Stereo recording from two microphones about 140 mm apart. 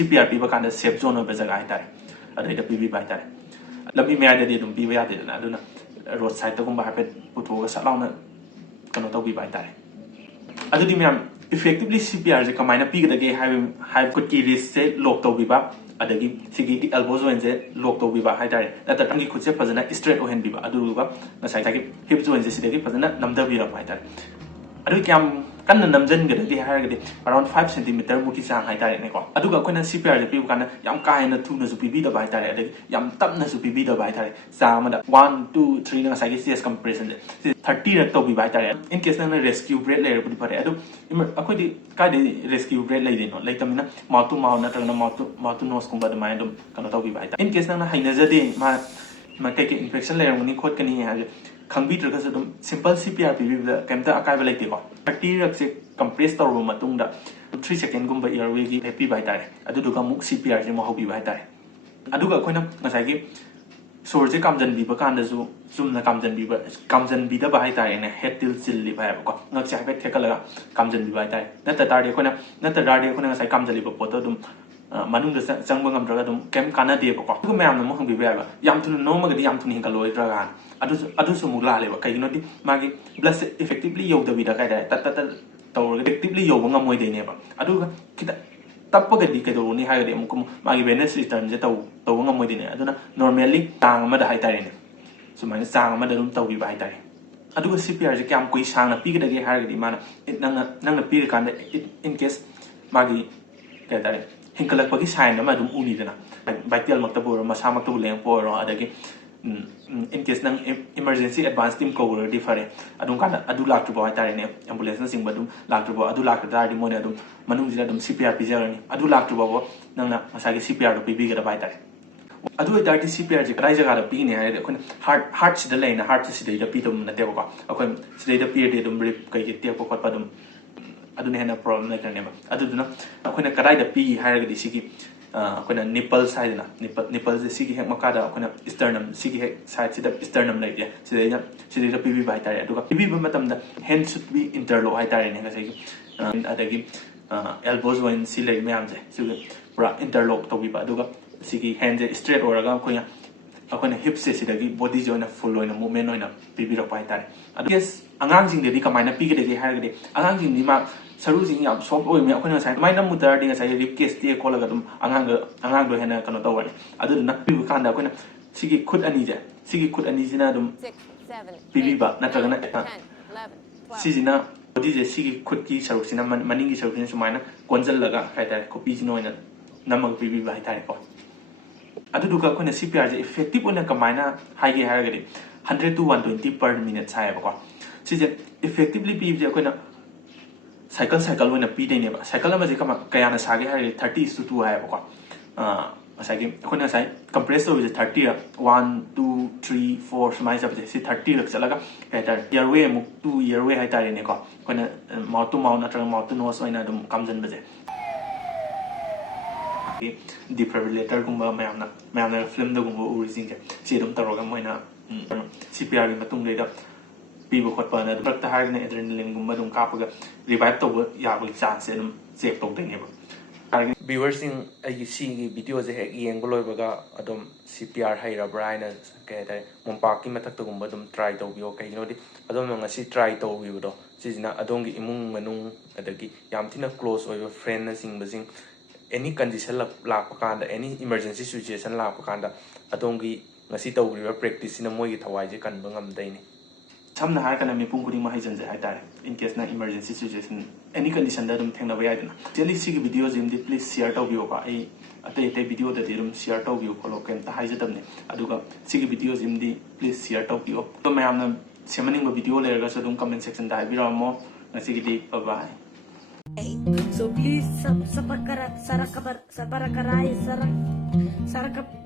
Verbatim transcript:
C P R people kind of safe zone of the guy time. At the P B by time. Let me marry the P V added and I don't know. Roadside to come back put over Salona cannot be by time. I don't know effectively C P R is a command of pig again having have could key this say locked over bab. Ada sigi elbows when they lock to be by high tire. That the tongue could say present straight or hand be aduba, the side hips when they see the present number be of my tire. Adu cam can the number get the higher around five centimeter mukisa high tire. Aduga can C P R the people can yam kind of two to be the by tire, yam toughness to be the by tire. Some one, two, three, and I guess compression. thirty to be by tire. In case of rescue bread layer, put it adu. I could rescue bread lady, no, like them in a mouth to mouth, not a mouth to mouth to nose combat the mind of cannot be by tire. In case of Hainazade, my my cake infection layer when he caught can he have can be because of simple C P R P with the Camta Akavalate. Bacteria compressed or matunda three second gumba airway happy by tire. Aduka muk C P R Mohobi by tire. Aduka Quina Masaki Source comes and be Bakanda Zoo, Zoom the comes and be comes and be the by tire and a head till silly by not Sapet Tekala comes and be by tire. Not the Dardiacona, not the Dardiacona as I come to live a potodum. Manung the Sangam Dragadum, Kem Canada, Go Mam, the Moham Bivera, Yam to no Magadi Yam to Ninkalo Dragan, Adus Mulale, Kainoti, Maggie, bless effectively yo the Vida Gada, Tata, effectively yo Wanga de neighbor. Adu Tapagadi Kadoni hired him, Maggie Venice returns at the Wanga Modine, Aduna, normally, Tangama high tire. So my Sangama the room to be by tire. Adu C P R is a camp quiz hang a pig again, Harry man, none a pig in case Maggie get Hinkala Pagi sign the Madam Unidana by Tel Matabur, Masamatu Lampo or other game. In case ng emergency advanced team cover different. I don't kind of I do like to buy tire ambulance sing badum like to I do like to die the money adum manung C P R P zero I do like to buy nang masagi C P R to be bigger by tire. I do it C P R to rise out of being here. Heart hearts the lane, heart to see the pitum na table. I can see the period of rip Kayako Padum. I don't have a problem like a neighbor. I don't know. I couldn't carry the P higher the Siki. Uh, when a nipple side, nipple nipples the Siki Makada, when a sternum, Siki side, sit up sternum like that. So they did a P V by tire. P V matam the hand should be interlock high tire and at the elbows when silly mamze. So interlock to be baduga, Siki hands straight or a gun. When a hip says it, body join a full in a movement on a P V by tire. I guess announcing the Dikamina pig the higher announcing the map. Sarusing up soap oil, when I said, my number thirty as I rip case, dear Colagatum, Ananga, Anango Hena Canotaway. I don't know, people can't have when Siki could Anija, Siki could Anizinadum, Piviba, Natagana, Sizina, what is a Siki could key Sarusina, Maningi Sarusina Minor, Gonzalaga, Kata, Copizino, and number of Pivi by typo. I do look when a C P R is effective on a Kamina, high higher, one hundred to one twenty per minute. She's effectively Pivi. Cycle cycle when a P day neighbor. Cycle as a Kayana Saga thirty is to two. I have a when I say compressor is thirty, one, two, three, four, smiles of the thirty looks like a year way, two year way high tire in a car. When a mouth to mouth, not a mouth to nose when Adam comes in with it. Defibrillator Gumba Mamma, Mamma film the Gumbo Urizinga, Sedum Tarogamina, C P R in the Tung later. People got burned at the higher adrenaline Gumadum Kapaga, revived over Yabu chance and safe of the neighbor. Viewers in a see videos a Ian Golobaga, Adam C P R Hira Brian, Mompaki Matatumbadum try to be okay. You know, I don't know, I see try to be with she's not I don't get imung manung at the Yamtina close or your friend sing buzzing any condition of Lapakanda, any emergency situation Lapakanda, I don't get Nasita will practice in a Moy Tawaji can bungam dane. Some the high can be punking my hands in case of emergency situation, any condition that I'm taking away. Jelly see videos in the place share to view a video that you share to view, colloquial the highest of them. I do see videos in the place share to view. So, I am summoning a video later, so don't comment section that we are more. I see it. Bye bye. So, please, Sabarakarai, Sarak, Sarak.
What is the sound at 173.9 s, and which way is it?
A man's voice, 15° right (ahead or behind).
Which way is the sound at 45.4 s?
20° right (ahead or behind).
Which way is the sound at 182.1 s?
15° right (ahead or behind).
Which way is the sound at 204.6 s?
15° right (ahead or behind).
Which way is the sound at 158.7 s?
15° right (ahead or behind).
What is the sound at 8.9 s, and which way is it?
Speech, 20° right (ahead or behind).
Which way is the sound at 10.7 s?
20° right (ahead or behind).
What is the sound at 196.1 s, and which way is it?
A man's voice, 20° right (ahead or behind).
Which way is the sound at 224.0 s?
Centre (ahead or behind).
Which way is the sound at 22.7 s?
15° right (ahead or behind).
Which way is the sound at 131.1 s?
20° right (ahead or behind).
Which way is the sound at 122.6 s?
20° right (ahead or behind).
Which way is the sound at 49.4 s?
15° right (ahead or behind).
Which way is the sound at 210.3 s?
20° right (ahead or behind).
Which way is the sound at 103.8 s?
20° right (ahead or behind).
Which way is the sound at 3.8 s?
20° right (ahead or behind).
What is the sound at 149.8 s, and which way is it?
Speech, 15° right (ahead or behind).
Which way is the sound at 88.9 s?
15° right (ahead or behind).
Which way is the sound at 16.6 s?
15° right (ahead or behind).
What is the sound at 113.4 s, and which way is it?
A man's voice, 15° right (ahead or behind).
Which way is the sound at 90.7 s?
15° right (ahead or behind).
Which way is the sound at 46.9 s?
15° right (ahead or behind).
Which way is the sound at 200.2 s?
20° right (ahead or behind).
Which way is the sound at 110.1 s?
20° right (ahead or behind).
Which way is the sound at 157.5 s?
20° right (ahead or behind).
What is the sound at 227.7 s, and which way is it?
Speech, 5° left (ahead or behind).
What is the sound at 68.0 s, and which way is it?
A man's voice, 15° right (ahead or behind).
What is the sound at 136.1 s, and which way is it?
Speech, 20° right (ahead or behind).